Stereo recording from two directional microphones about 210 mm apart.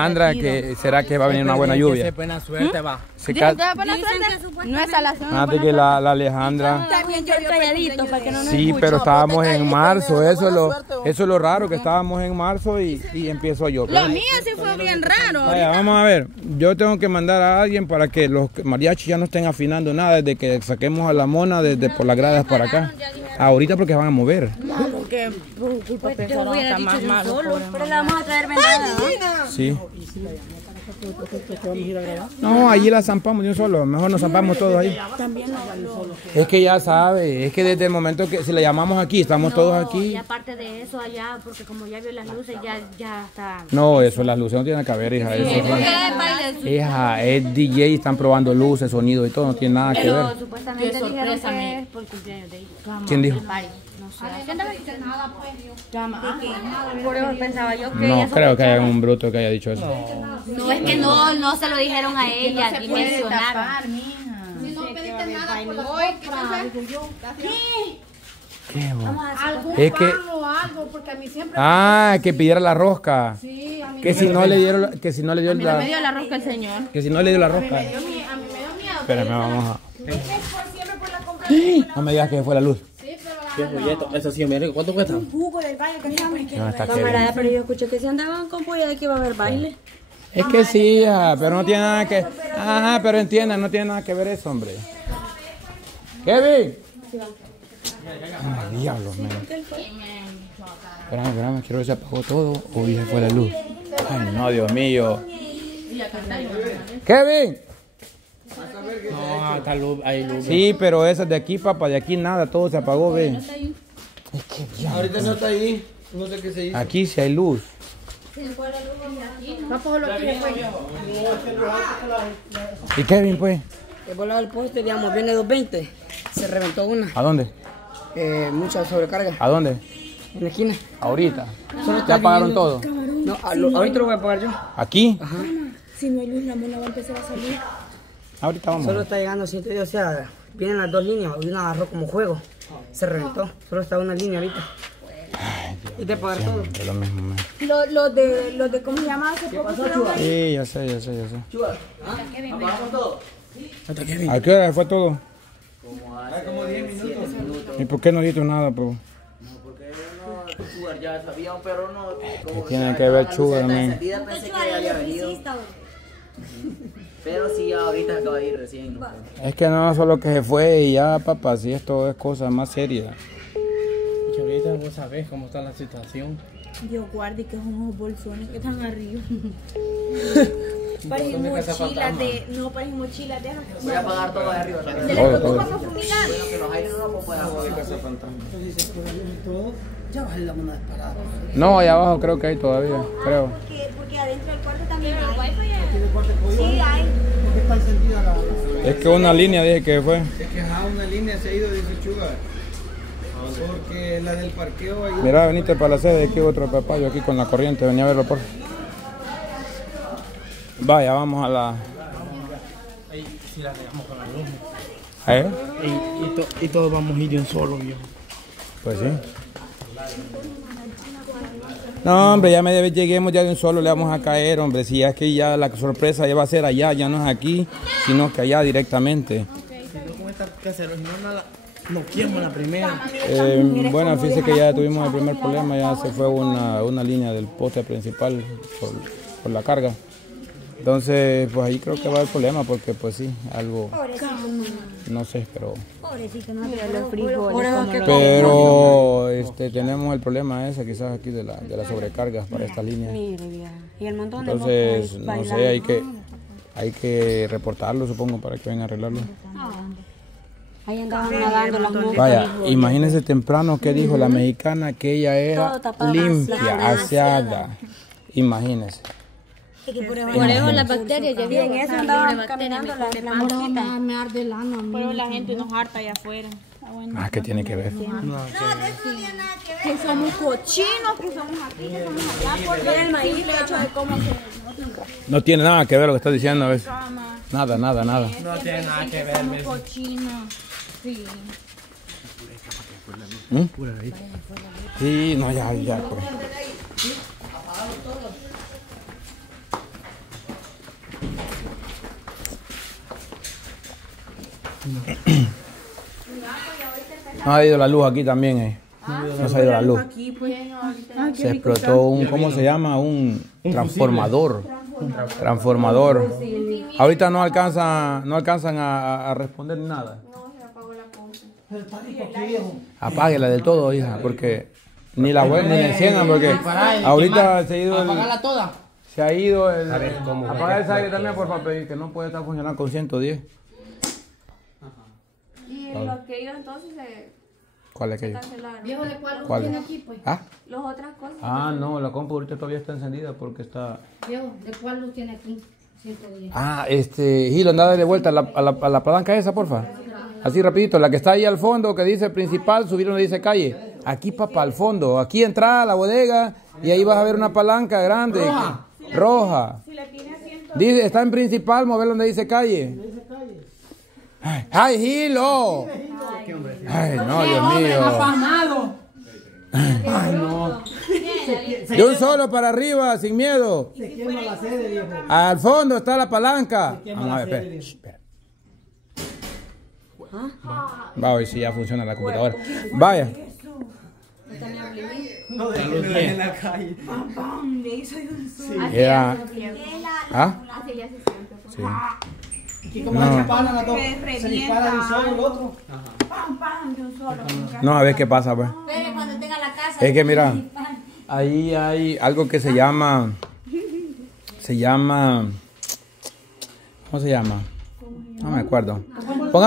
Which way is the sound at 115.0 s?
35° left (ahead or behind).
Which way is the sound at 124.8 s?
55° left (ahead or behind).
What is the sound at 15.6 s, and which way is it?
Speech, 35° left (ahead or behind).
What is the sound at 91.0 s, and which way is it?
Speech, 25° right (ahead or behind).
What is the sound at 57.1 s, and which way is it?
A man's voice, 5° left (ahead or behind).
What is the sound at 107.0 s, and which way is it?
Speech, 10° right (ahead or behind).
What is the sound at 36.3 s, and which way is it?
Speech, 25° right (ahead or behind).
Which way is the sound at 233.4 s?
20° left (ahead or behind).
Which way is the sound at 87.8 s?
20° right (ahead or behind).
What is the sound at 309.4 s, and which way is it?
Speech, 15° left (ahead or behind).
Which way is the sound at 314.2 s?
5° right (ahead or behind).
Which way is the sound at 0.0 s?
5° right (ahead or behind).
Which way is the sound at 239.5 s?
25° left (ahead or behind).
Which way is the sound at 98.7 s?
10° right (ahead or behind).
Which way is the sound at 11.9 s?
10° left (ahead or behind).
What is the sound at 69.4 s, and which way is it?
A woman's voice, 5° right (ahead or behind).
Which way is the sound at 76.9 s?
45° left (ahead or behind).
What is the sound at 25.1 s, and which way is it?
Speech, 40° right (ahead or behind).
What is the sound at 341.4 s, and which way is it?
A man's voice, 30° left (ahead or behind).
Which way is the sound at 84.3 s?
15° left (ahead or behind).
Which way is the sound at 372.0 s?
20° left (ahead or behind).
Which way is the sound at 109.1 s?
35° right (ahead or behind).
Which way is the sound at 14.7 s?
50° right (ahead or behind).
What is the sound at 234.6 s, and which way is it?
Speech, 30° left (ahead or behind).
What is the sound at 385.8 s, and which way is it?
Speech, 35° right (ahead or behind).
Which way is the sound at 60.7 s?
35° right (ahead or behind).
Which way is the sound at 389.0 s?
10° left (ahead or behind).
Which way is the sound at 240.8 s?
10° left (ahead or behind).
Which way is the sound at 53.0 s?
10° left (ahead or behind).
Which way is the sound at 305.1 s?
35° left (ahead or behind).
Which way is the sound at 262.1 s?
20° left (ahead or behind).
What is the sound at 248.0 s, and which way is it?
Speech, 20° left (ahead or behind).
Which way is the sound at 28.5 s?
60° left (ahead or behind).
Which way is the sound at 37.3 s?
5° right (ahead or behind).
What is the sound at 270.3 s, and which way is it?
A woman's voice, 55° left (ahead or behind).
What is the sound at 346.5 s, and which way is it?
Speech, 10° left (ahead or behind).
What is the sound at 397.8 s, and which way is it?
Speech, 15° left (ahead or behind).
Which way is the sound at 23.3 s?
40° left (ahead or behind).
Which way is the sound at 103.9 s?
5° left (ahead or behind).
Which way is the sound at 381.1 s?
30° left (ahead or behind).